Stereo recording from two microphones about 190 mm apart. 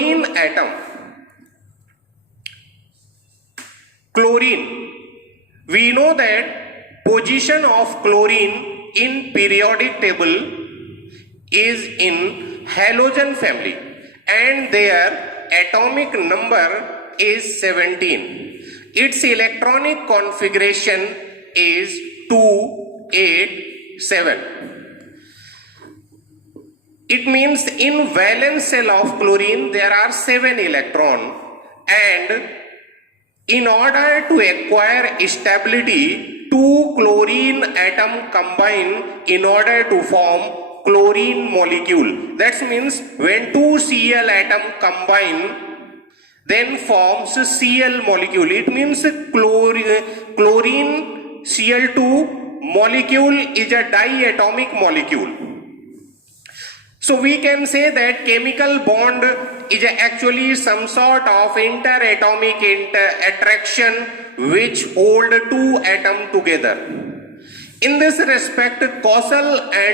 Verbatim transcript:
Chlorine atom, chlorine, we know that position of chlorine in periodic table is in halogen family and their atomic number is seventeen. Its electronic configuration is two eight seven. It means in valence shell of chlorine there are seven electrons, and in order to acquire stability, two chlorine atom combine in order to form chlorine molecule. That means when two Cl atom combine, then forms Cl molecule. It means chlorine, chlorine C L two molecule is a diatomic molecule. So we can say that chemical bond is actually some sort of interatomic inter attraction which hold two atoms together. In this respect, causal and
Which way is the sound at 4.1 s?
60° right (ahead or behind).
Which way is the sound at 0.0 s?
55° right (ahead or behind).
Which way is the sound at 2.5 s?
60° right (ahead or behind).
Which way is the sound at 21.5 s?
55° right (ahead or behind).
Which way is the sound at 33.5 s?
60° right (ahead or behind).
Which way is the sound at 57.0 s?
55° right (ahead or behind).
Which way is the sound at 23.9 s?
55° right (ahead or behind).